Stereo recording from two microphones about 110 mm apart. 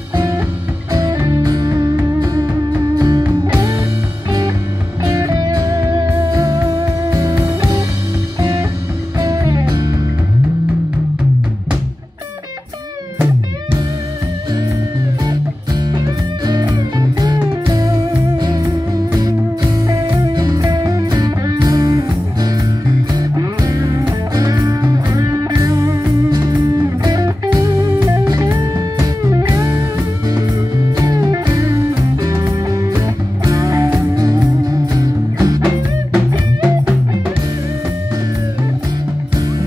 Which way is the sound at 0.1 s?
35° right (ahead or behind).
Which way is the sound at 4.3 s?
35° right (ahead or behind).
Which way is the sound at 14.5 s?
35° right (ahead or behind).